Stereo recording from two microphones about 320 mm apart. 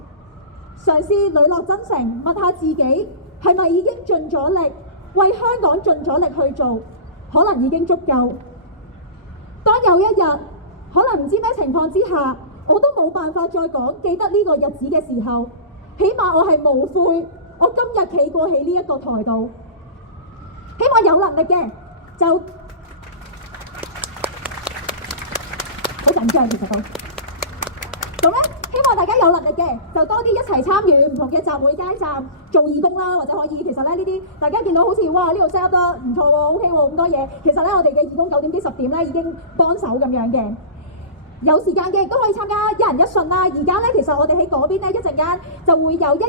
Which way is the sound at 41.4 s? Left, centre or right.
Left.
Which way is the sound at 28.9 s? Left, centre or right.
Left.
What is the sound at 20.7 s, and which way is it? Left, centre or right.
A woman's voice, left.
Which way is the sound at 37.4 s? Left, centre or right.
Left.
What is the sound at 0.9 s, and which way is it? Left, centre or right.
A woman's voice, left.